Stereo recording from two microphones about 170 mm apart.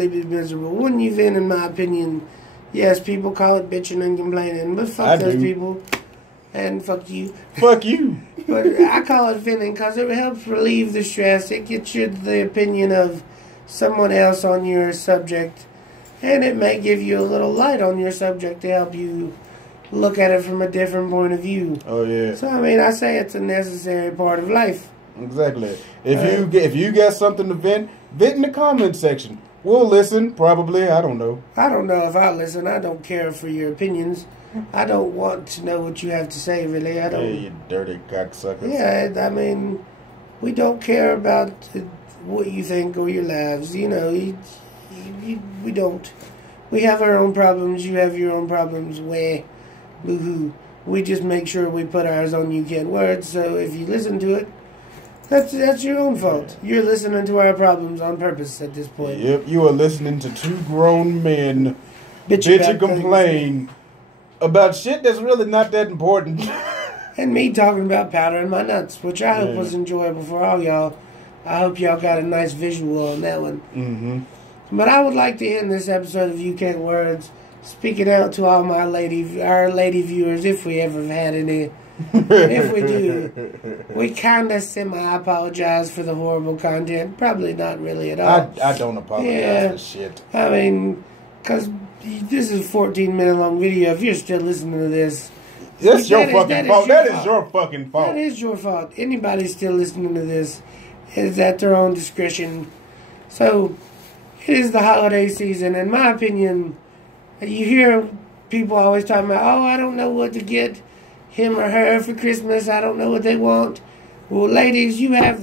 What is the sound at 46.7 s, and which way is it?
Speech, 50° left (ahead or behind).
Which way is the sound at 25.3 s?
45° right (ahead or behind).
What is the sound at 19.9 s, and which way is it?
Speech, 50° left (ahead or behind).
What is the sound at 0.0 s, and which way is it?
Speech, 50° left (ahead or behind).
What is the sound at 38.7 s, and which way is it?
Speech, 50° left (ahead or behind).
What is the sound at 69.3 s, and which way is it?
Speech, 45° left (ahead or behind).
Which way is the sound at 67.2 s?
50° left (ahead or behind).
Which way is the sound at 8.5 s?
50° left (ahead or behind).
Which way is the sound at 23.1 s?
50° left (ahead or behind).